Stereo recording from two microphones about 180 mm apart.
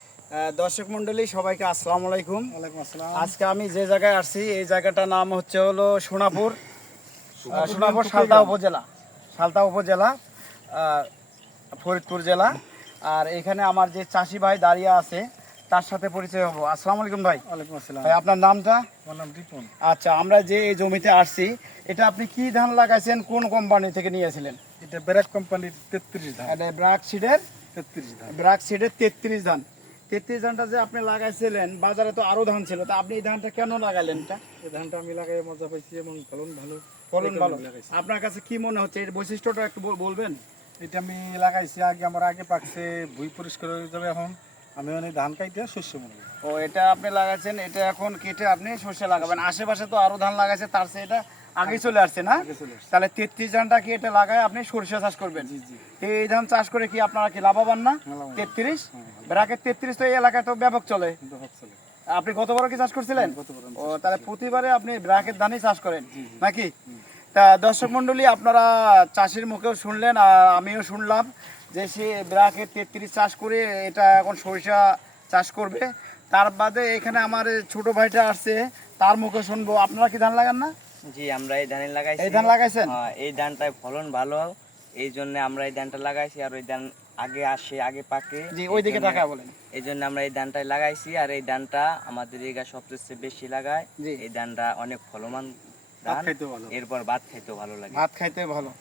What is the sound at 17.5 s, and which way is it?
Speech, 20° left (ahead or behind).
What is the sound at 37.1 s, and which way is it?
Speech, 45° right (ahead or behind).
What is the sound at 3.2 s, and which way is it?
Speech, 10° left (ahead or behind).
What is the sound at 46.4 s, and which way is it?
Speech, 10° right (ahead or behind).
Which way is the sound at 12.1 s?
10° right (ahead or behind).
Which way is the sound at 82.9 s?
10° left (ahead or behind).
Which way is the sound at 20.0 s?
35° right (ahead or behind).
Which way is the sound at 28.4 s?
50° right (ahead or behind).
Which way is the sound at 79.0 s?
15° right (ahead or behind).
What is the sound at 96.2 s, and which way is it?
Speech, 10° right (ahead or behind).